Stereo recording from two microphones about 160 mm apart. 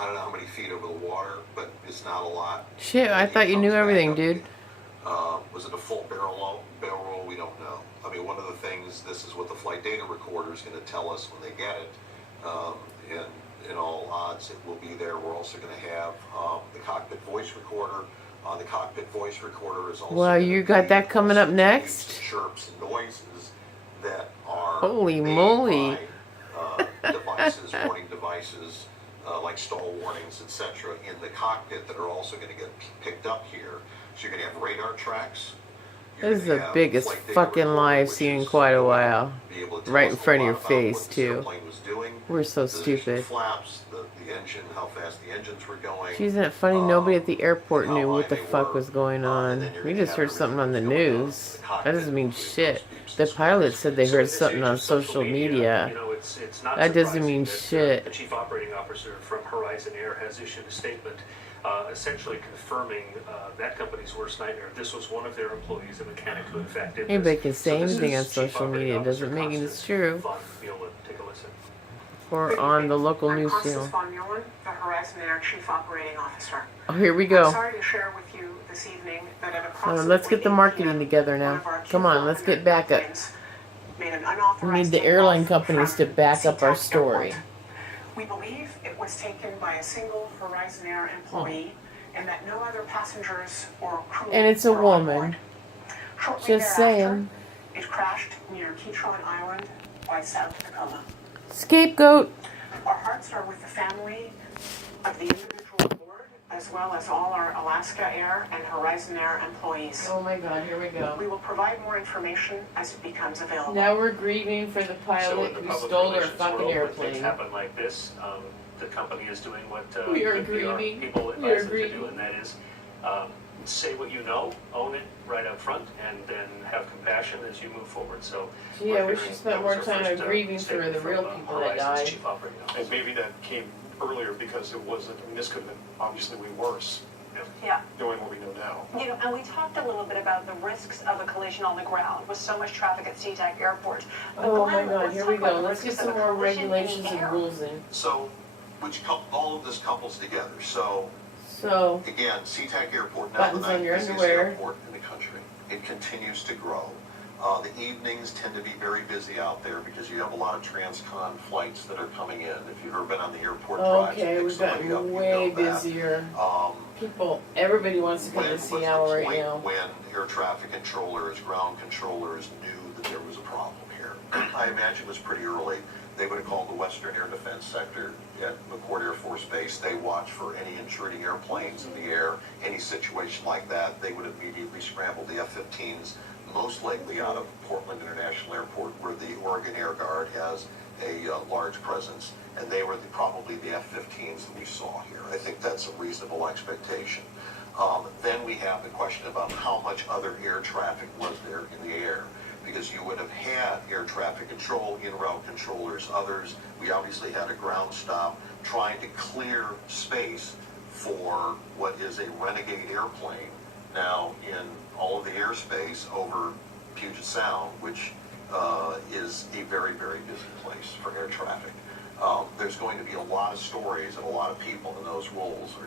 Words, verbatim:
I don't know how many feet over the water, but it's not a lot. Shit, I thought you knew everything, dude. Uh, was it a full barrel roll? Barrel roll? We don't know. I mean, one of the things, this is what the flight data recorder is going to tell us when they get it. Um, and in all odds, it will be there. We're also going to have um, the cockpit voice recorder. On uh, the cockpit voice recorder is also. Well, you got that coming up next. Chirps and noises that are. Holy moly! By, uh, devices, warning devices, uh, like stall warnings, et cetera, in the cockpit that are also going to get picked up here. So you're going to have radar tracks. You're this is the biggest fucking lie I've seen in quite a while. Right in front of your face, too. We're so stupid. Flaps, the, the engine, how fast the engines were going. Isn't it funny? Um, Nobody at the airport knew what the fuck was going on. We just heard something on the news. That doesn't mean shit. The pilot said they heard something on social media. That doesn't mean shit. The chief operating officer from Horizon Air has issued a statement Uh, essentially confirming uh, that company's worst nightmare. This was one of their employees, a mechanic who in fact did this. Anybody can say so anything on social media. It doesn't make it true. Take a listen. Or on the local I'm news channel. I'm Constance von Muehlen, the Horizon Air Chief Operating Officer. Oh, here we go. I'm sorry to share with you this evening that at approximately uh, let's get the marketing together now. Come on, let's get back up. We need the airline companies to back up our story. We believe it was taken by a single Horizon Air employee oh. and that no other passengers or crew And it's a woman. Just saying. It crashed near Ketron Island by South Tacoma. Scapegoat. Our hearts are with the family of the individual aboard, as well as all our Alaska Air and Horizon Air employees. Oh my God, here we go. We will provide more information as it becomes available. Now we're grieving for the pilot so who stole our fucking airplane. Things happen like this. Um, the company is doing what uh, we are grieving. People advise them to do, and that is um, say what you know, own it right up front, and then have compassion as you move forward. So, gee, I wish you spent more time first, uh, grieving for the real from, people uh, that died. And maybe that came earlier because it wasn't, I mean, this could have been obviously way worse. Yeah. Knowing what we know now. You know, and we talked a little bit about the risks of a collision on the ground with so much traffic at SeaTac Airport. But oh my God, here we go. Let's get some more regulations and rules in. So, which all of this couples together. So, so again, SeaTac Airport, now the ninth busiest airport in the country. It continues to grow. Uh, the evenings tend to be very busy out there because you have a lot of transcon flights that are coming in. If you've ever been on the airport drives, okay, we've gotten up, way you know busier. Um, People, everybody wants to come to Seattle right now. When air traffic controllers, ground controllers knew that there was a problem here, I imagine it was pretty early. They would have called the Western Air Defense Sector at McChord Air Force Base. They watch for any intruding airplanes in the air, any situation like that. They would immediately scramble the F fifteens. Most likely out of Portland International Airport, where the Oregon Air Guard has a uh, large presence, and they were the, probably the F fifteens that we saw here. I think that's a reasonable expectation. Um, then we have the question about how much other air traffic was there in the air, because you would have had air traffic control, in-route controllers, others. We obviously had a ground stop trying to clear space for what is a renegade airplane now in all of the airspace over Puget Sound, which uh, is a very, very busy place for air traffic. Um, there's going to be a lot of stories, and a lot of people in those roles are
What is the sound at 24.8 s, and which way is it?
Speech, centre (ahead or behind).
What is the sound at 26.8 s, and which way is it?
Chuckle, 5° right (ahead or behind).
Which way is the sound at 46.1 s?
Centre (ahead or behind).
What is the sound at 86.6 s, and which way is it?
Speech, 5° right (ahead or behind).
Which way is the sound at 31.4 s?
Centre (ahead or behind).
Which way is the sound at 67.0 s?
Centre (ahead or behind).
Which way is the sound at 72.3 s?
Centre (ahead or behind).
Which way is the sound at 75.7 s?
5° left (ahead or behind).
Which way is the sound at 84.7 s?
35° right (ahead or behind).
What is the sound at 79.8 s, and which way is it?
Speech, 5° right (ahead or behind).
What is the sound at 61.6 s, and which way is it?
Speech, 5° left (ahead or behind).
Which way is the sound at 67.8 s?
5° right (ahead or behind).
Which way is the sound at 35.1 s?
5° left (ahead or behind).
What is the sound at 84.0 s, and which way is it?
Speech, centre (ahead or behind).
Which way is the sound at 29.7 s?
5° left (ahead or behind).